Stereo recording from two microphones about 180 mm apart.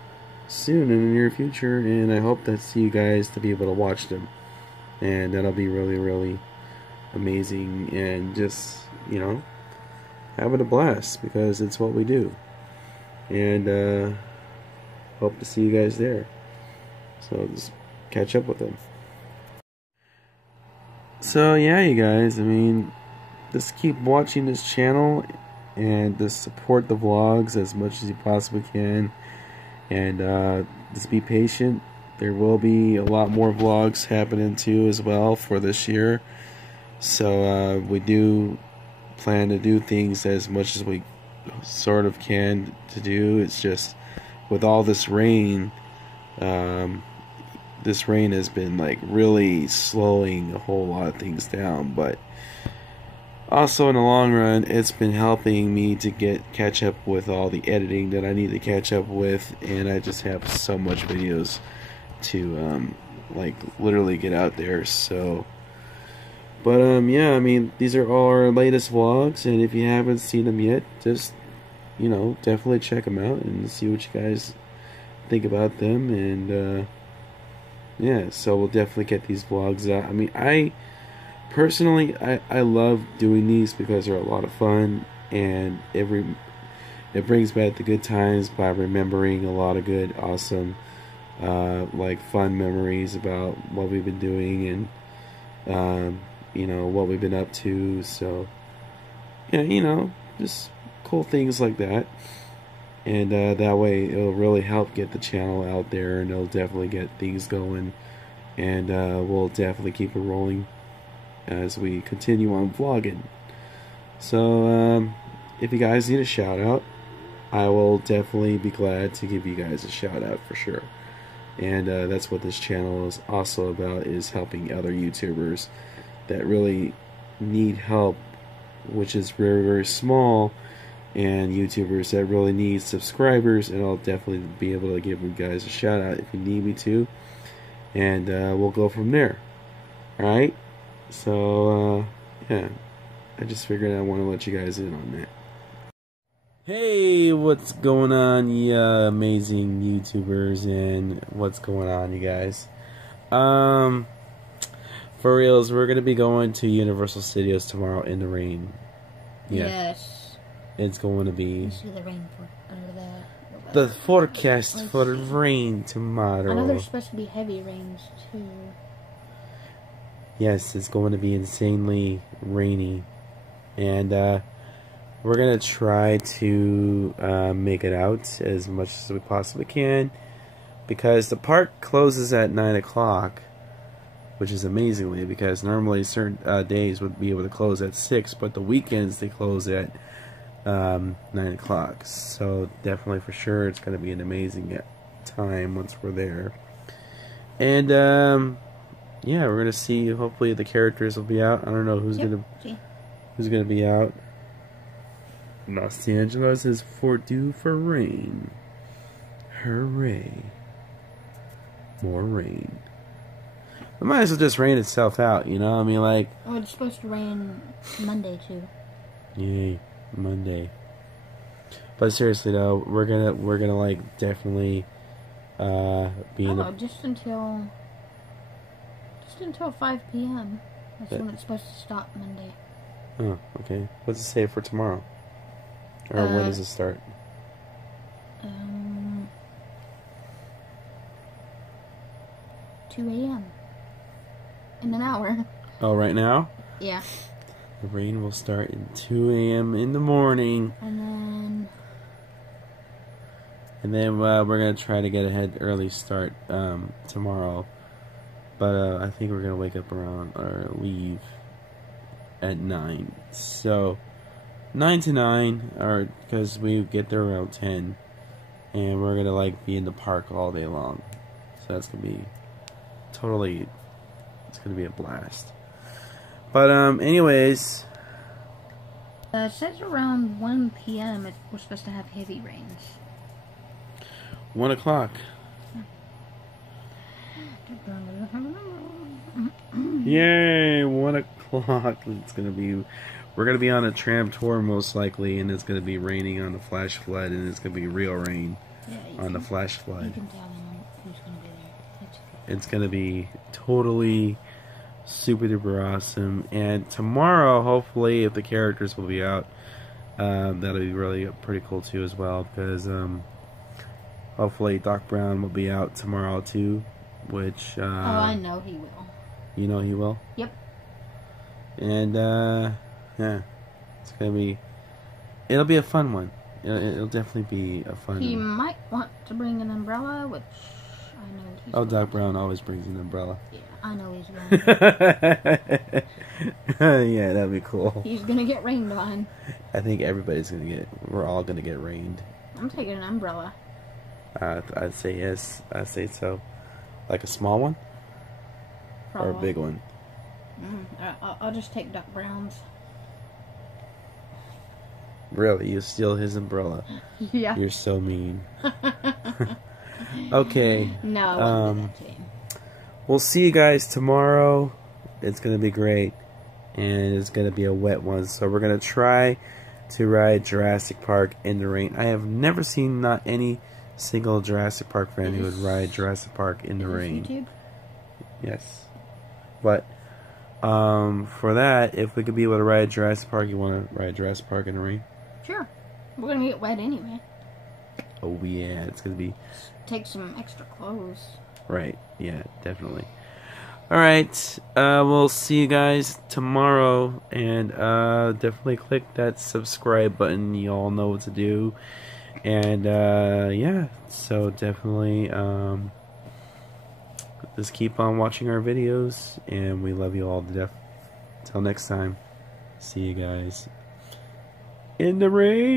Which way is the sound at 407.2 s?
Centre (ahead or behind).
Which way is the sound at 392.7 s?
5° right (ahead or behind).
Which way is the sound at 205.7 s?
50° right (ahead or behind).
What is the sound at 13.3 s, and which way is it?
Speech, 10° right (ahead or behind).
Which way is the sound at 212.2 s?
50° right (ahead or behind).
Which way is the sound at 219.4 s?
30° right (ahead or behind).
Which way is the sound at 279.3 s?
25° left (ahead or behind).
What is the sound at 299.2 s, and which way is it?
Speech, 15° right (ahead or behind).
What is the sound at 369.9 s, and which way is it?
Speech, 15° right (ahead or behind).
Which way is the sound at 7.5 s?
10° left (ahead or behind).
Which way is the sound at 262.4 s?
25° right (ahead or behind).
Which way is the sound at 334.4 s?
10° right (ahead or behind).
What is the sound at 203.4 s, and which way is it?
Speech, 20° right (ahead or behind).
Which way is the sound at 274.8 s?
10° right (ahead or behind).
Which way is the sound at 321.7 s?
20° right (ahead or behind).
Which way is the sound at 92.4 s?
Centre (ahead or behind).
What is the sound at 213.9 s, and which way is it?
Speech, 20° right (ahead or behind).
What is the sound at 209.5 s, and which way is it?
Speech, 55° right (ahead or behind).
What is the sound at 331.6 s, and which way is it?
Speech, 30° right (ahead or behind).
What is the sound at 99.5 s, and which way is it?
Speech, centre (ahead or behind).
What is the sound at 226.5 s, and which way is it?
A woman's voice, 25° left (ahead or behind).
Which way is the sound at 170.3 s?
25° right (ahead or behind).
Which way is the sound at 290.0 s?
10° right (ahead or behind).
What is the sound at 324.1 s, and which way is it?
Speech, 25° right (ahead or behind).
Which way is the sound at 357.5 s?
35° right (ahead or behind).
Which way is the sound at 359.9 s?
15° right (ahead or behind).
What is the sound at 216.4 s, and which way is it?
Speech, 30° left (ahead or behind).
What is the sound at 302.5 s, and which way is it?
Speech, 5° right (ahead or behind).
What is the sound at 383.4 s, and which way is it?
Speech, 40° right (ahead or behind).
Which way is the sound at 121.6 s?
Centre (ahead or behind).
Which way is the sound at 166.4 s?
30° left (ahead or behind).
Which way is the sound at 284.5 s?
30° right (ahead or behind).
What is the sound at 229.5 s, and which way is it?
A woman's voice, 25° left (ahead or behind).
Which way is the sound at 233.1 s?
25° right (ahead or behind).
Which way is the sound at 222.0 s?
25° right (ahead or behind).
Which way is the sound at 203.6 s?
40° right (ahead or behind).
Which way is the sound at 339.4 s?
20° right (ahead or behind).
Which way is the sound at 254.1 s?
30° right (ahead or behind).